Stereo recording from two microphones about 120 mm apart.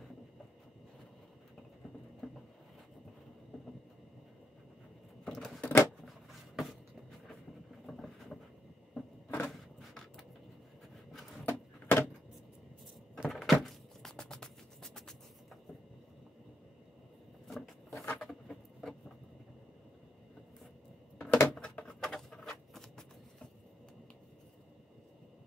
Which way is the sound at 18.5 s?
5° left (ahead or behind).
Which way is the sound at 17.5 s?
Centre (ahead or behind).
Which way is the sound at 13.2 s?
Centre (ahead or behind).